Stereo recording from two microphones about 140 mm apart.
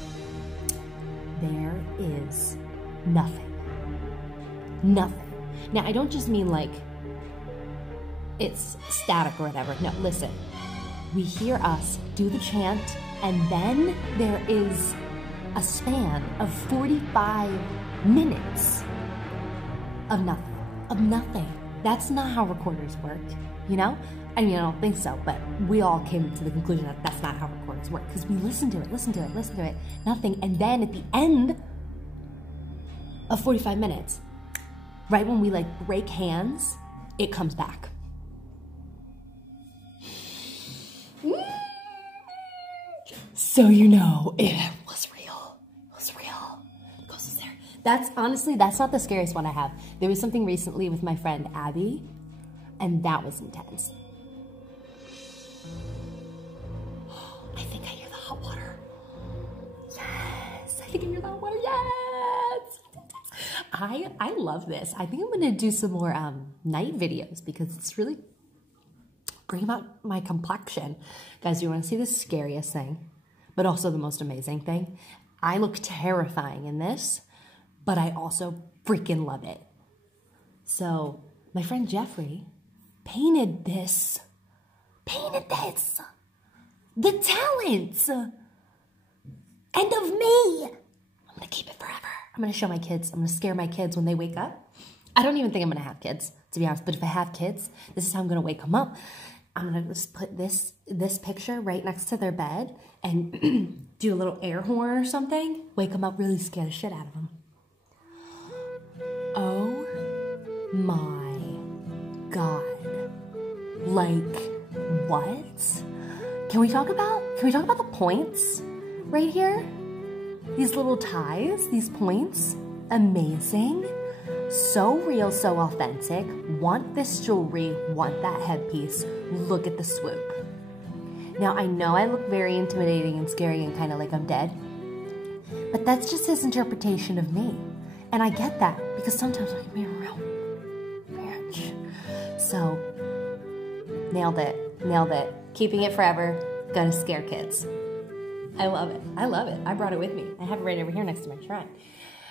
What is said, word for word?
There is nothing. Nothing. Now, I don't just mean like it's static or whatever. No, listen. We hear us do the chant, and then there is a span of forty-five minutes of nothing. Of nothing. That's not how recorders work, you know? I mean, I don't think so, but we all came to the conclusion that that's not how recorders work, because we listen to it, listen to it, listen to it, nothing, and then at the end of forty-five minutes, right when we like break hands, it comes back. So you know, it was real. It was real. The ghost was there. That's honestly, that's not the scariest one I have. There was something recently with my friend Abby, and that was intense. I think I hear the hot water. Yes, I think I hear the hot water. Yes. I I love this. I think I'm gonna do some more um, night videos because it's really bringing out my complexion. Guys, you wanna see the scariest thing, but also the most amazing thing? I look terrifying in this, but I also freaking love it. So my friend Jeffrey painted this, painted this, the talents, and of me. I'm gonna keep it forever. I'm gonna show my kids, I'm gonna scare my kids when they wake up. I don't even think I'm gonna have kids, to be honest, but if I have kids, this is how I'm gonna wake them up. I'm gonna just put this, this picture right next to their bed and do a little air horn or something, wake them up, really scare the shit out of them. Oh my God. Like, what? Can we talk about, can we talk about the points right here? These little ties, these points, amazing. So real, so authentic. Want this jewelry, want that headpiece. Look at the swoop. Now, I know I look very intimidating and scary and kind of like I'm dead, but that's just his interpretation of me. And I get that because sometimes I can be a real bitch. So, nailed it, nailed it. Keeping it forever, gonna scare kids. I love it, I love it. I brought it with me. I have it right over here next to my shrine.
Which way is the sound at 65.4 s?
Centre (ahead or behind).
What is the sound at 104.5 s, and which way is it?
A woman's voice, centre (ahead or behind).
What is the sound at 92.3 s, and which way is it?
A woman's voice, centre (ahead or behind).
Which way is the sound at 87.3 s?
Centre (ahead or behind).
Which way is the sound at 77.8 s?
Centre (ahead or behind).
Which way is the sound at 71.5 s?
10° left (ahead or behind).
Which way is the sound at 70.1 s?
5° right (ahead or behind).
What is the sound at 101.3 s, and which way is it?
A woman's voice, centre (ahead or behind).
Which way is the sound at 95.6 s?
5° left (ahead or behind).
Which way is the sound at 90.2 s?
Centre (ahead or behind).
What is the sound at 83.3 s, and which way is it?
A woman's voice, centre (ahead or behind).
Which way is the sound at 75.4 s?
Centre (ahead or behind).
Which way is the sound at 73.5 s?
5° left (ahead or behind).